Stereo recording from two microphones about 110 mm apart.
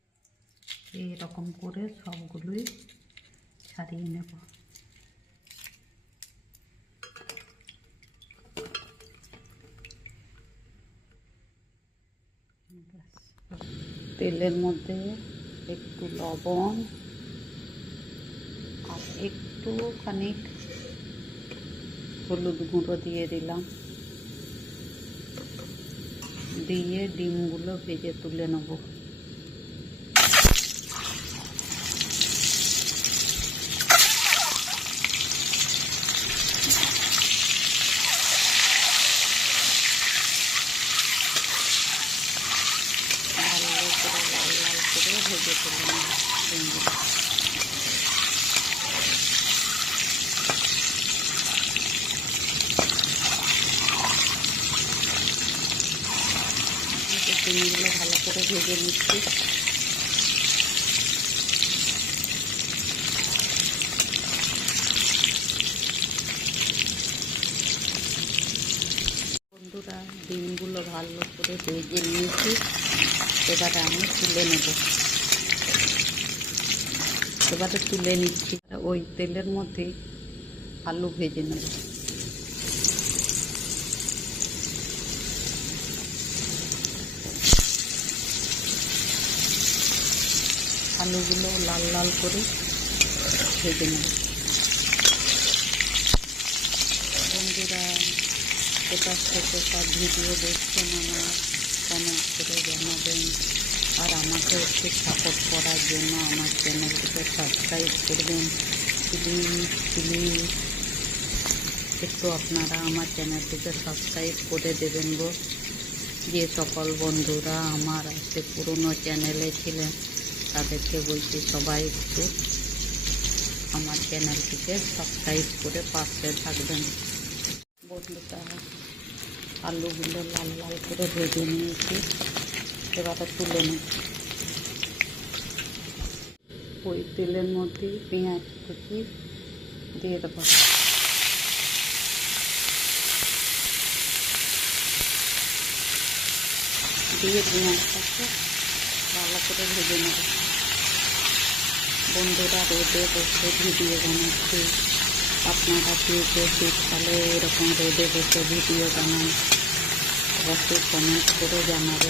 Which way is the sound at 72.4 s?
Centre (ahead or behind).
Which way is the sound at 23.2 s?
10° left (ahead or behind).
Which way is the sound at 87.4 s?
Centre (ahead or behind).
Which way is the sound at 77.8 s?
15° left (ahead or behind).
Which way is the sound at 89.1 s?
Centre (ahead or behind).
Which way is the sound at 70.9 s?
15° left (ahead or behind).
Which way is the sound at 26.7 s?
Centre (ahead or behind).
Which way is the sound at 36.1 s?
Centre (ahead or behind).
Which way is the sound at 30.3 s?
Centre (ahead or behind).